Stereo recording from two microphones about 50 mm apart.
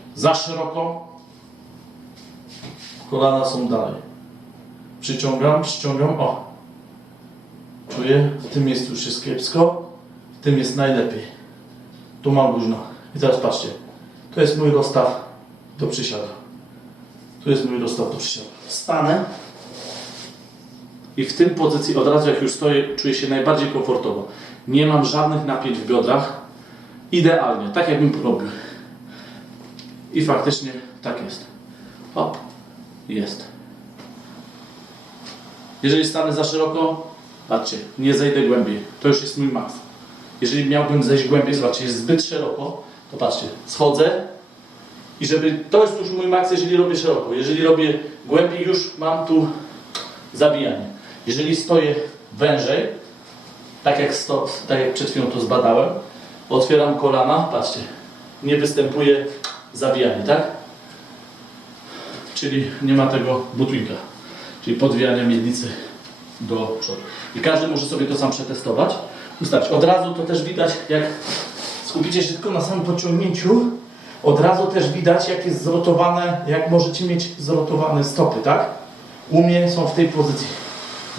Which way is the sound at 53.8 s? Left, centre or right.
Centre.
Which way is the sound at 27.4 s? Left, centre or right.
Centre.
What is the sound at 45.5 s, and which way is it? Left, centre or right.
A man's voice, centre.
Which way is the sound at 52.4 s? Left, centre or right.
Centre.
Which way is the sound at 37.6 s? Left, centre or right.
Centre.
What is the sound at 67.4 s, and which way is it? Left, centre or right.
Speech, centre.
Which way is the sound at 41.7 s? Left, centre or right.
Centre.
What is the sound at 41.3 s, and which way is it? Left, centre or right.
Speech, centre.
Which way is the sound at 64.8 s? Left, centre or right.
Centre.